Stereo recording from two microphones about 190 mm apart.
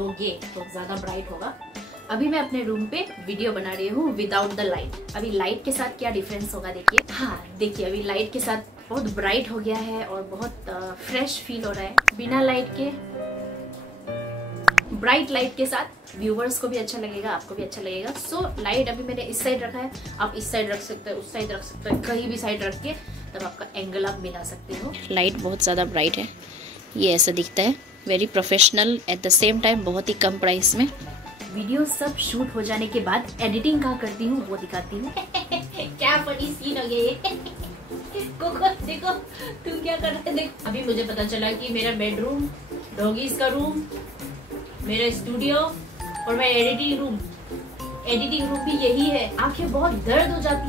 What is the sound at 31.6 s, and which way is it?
A woman's voice, 10° right (ahead or behind).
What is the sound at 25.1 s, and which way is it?
A woman's voice, 35° right (ahead or behind).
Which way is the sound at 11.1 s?
Centre (ahead or behind).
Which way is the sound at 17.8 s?
Centre (ahead or behind).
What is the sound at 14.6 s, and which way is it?
Speech, centre (ahead or behind).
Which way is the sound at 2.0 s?
Centre (ahead or behind).